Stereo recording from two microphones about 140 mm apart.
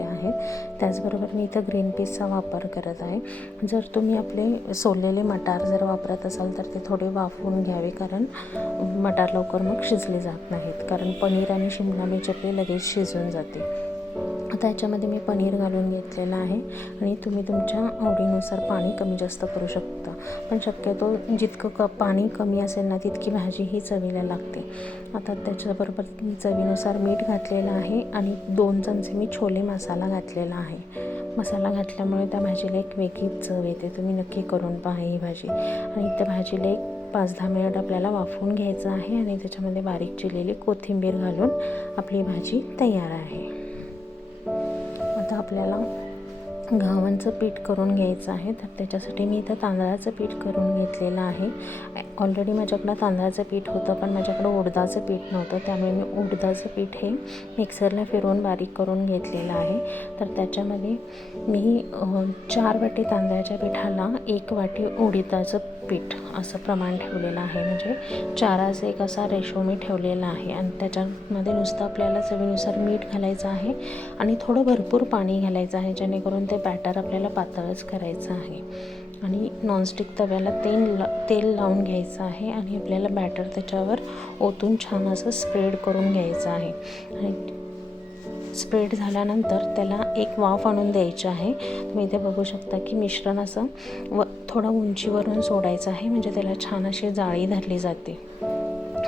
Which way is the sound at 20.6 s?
15° left (ahead or behind).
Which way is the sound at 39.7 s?
10° left (ahead or behind).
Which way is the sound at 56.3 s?
15° left (ahead or behind).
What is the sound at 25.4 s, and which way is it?
A woman's voice, 15° left (ahead or behind).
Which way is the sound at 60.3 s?
10° left (ahead or behind).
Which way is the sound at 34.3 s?
15° left (ahead or behind).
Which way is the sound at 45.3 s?
20° left (ahead or behind).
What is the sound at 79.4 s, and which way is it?
Speech, 5° left (ahead or behind).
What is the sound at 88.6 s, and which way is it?
Speech, 5° left (ahead or behind).